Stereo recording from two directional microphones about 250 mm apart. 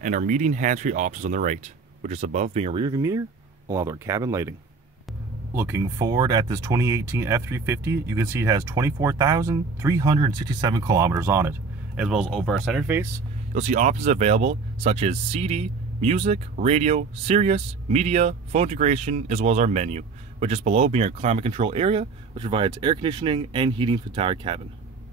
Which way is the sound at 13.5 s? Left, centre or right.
Right.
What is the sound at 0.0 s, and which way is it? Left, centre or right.
Speech, right.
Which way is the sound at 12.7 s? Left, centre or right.
Centre.